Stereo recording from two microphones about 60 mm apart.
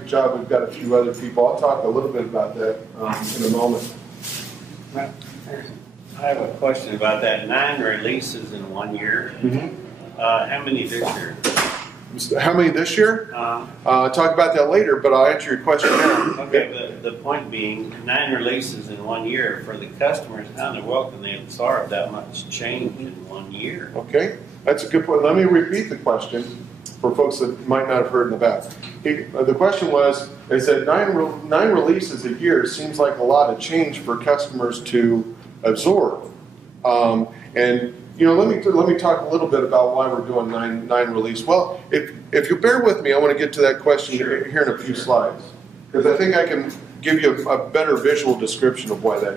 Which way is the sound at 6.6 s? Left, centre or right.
Left.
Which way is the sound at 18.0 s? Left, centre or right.
Left.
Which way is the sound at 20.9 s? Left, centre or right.
Left.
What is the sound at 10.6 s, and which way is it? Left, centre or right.
A man's voice, left.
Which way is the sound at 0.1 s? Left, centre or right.
Centre.